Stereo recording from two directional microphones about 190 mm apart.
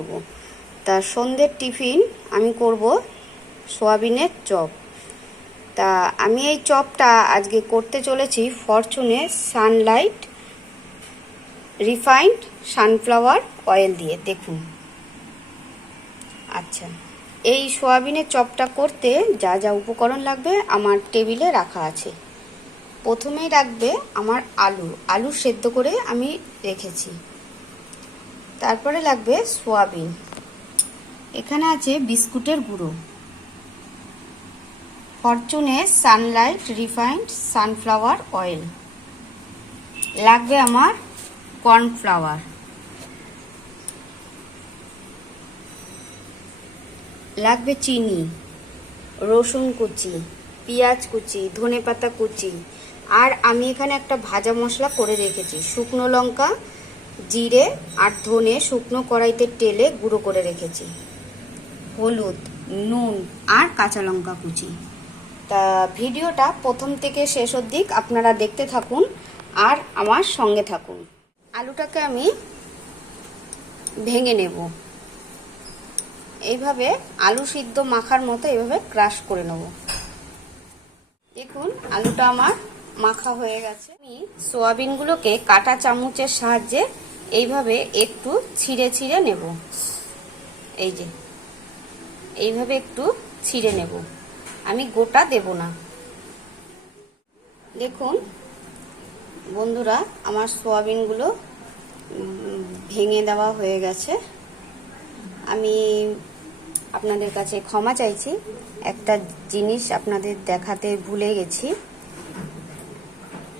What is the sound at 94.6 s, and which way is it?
Speech, 25° right (ahead or behind).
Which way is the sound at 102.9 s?
25° right (ahead or behind).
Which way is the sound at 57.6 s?
20° left (ahead or behind).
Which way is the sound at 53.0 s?
20° left (ahead or behind).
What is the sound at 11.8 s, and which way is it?
A woman's voice, centre (ahead or behind).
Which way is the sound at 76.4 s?
25° right (ahead or behind).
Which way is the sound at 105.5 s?
25° right (ahead or behind).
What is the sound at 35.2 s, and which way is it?
A woman's voice, 5° left (ahead or behind).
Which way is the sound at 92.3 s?
25° right (ahead or behind).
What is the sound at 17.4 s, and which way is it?
A woman's voice, centre (ahead or behind).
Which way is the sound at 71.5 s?
20° right (ahead or behind).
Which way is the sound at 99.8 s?
25° right (ahead or behind).